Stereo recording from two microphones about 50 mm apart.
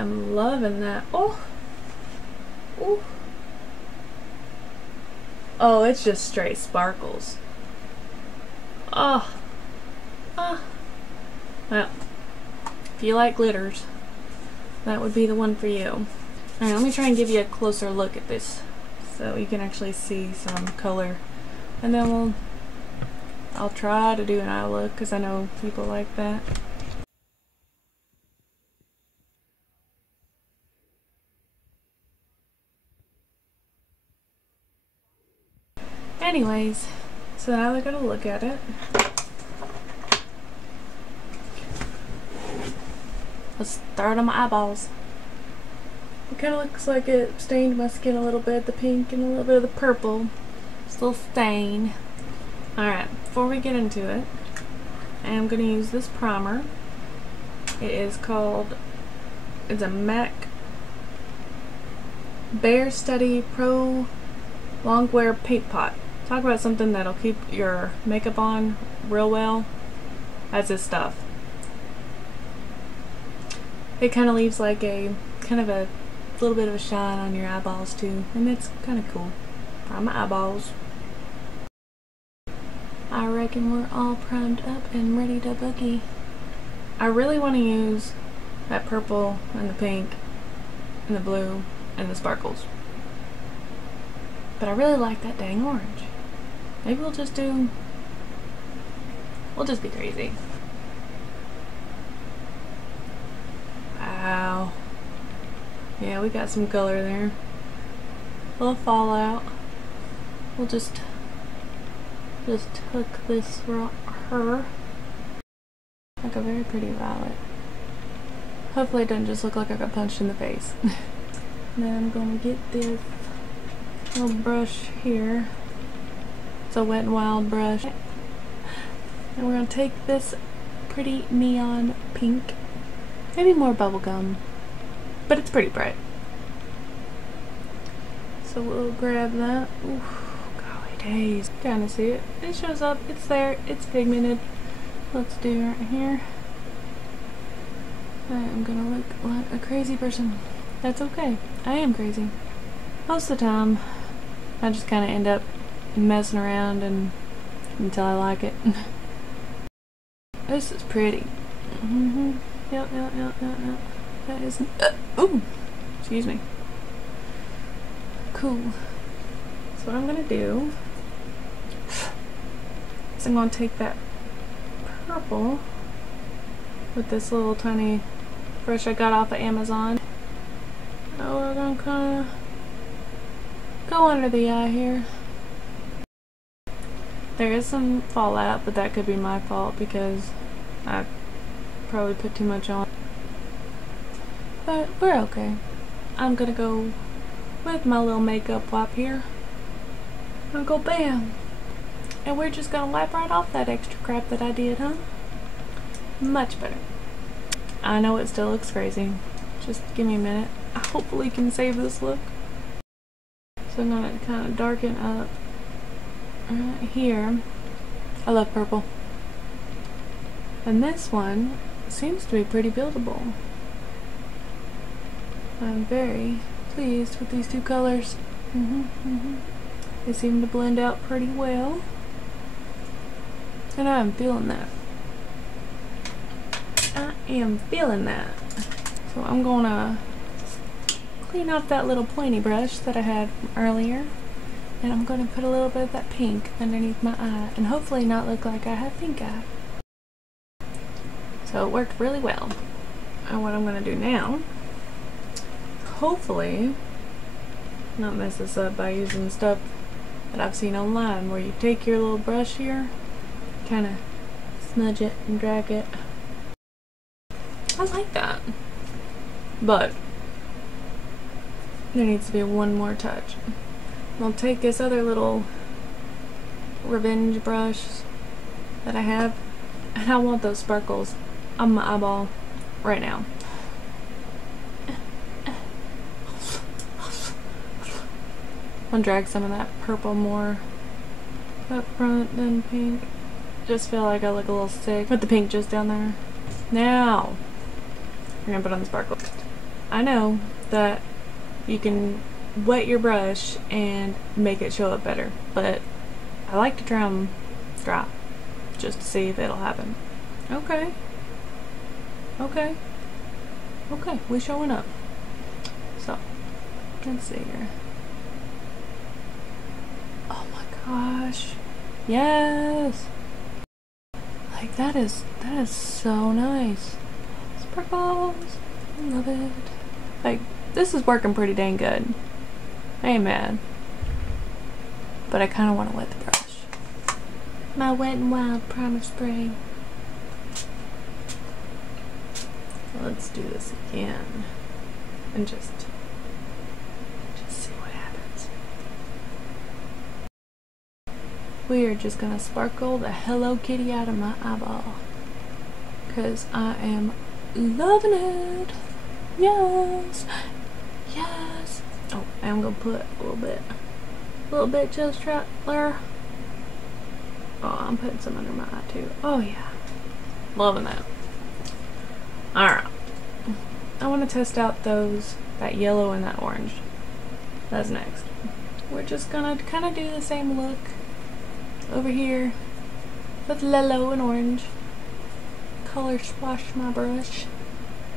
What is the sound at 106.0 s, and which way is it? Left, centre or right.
Speech, centre.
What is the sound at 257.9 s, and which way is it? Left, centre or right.
Speech, centre.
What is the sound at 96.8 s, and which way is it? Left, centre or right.
Speech, centre.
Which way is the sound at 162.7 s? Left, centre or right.
Centre.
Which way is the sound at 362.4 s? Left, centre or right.
Centre.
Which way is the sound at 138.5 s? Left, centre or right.
Centre.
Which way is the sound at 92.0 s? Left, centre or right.
Centre.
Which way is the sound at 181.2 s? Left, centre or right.
Centre.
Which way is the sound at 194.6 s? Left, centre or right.
Centre.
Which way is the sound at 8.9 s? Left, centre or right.
Centre.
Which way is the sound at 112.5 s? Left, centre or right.
Centre.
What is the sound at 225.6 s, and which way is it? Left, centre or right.
Speech, centre.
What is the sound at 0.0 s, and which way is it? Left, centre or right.
Speech, centre.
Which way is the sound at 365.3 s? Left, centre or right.
Centre.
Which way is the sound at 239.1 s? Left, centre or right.
Centre.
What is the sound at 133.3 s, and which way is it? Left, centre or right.
Speech, centre.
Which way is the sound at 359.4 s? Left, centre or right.
Centre.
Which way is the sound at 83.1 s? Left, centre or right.
Centre.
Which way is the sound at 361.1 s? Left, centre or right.
Centre.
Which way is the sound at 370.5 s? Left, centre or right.
Centre.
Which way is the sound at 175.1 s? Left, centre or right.
Centre.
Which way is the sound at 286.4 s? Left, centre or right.
Centre.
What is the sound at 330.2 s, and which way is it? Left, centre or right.
A woman's voice, centre.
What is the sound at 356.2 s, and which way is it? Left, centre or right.
A woman's voice, centre.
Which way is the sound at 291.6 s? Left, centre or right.
Centre.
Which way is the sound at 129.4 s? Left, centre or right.
Centre.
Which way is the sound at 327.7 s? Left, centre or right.
Centre.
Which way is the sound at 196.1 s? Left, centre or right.
Centre.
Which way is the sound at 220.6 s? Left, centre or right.
Centre.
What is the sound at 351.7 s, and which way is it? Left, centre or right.
A woman's voice, centre.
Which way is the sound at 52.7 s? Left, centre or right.
Centre.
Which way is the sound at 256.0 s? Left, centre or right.
Centre.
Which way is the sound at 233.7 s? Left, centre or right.
Centre.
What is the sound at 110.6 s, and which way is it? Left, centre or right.
Speech, centre.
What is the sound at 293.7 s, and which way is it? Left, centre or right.
A woman's voice, centre.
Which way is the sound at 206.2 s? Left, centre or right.
Centre.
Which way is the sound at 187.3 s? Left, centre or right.
Centre.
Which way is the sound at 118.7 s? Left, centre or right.
Centre.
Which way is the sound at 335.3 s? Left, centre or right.
Centre.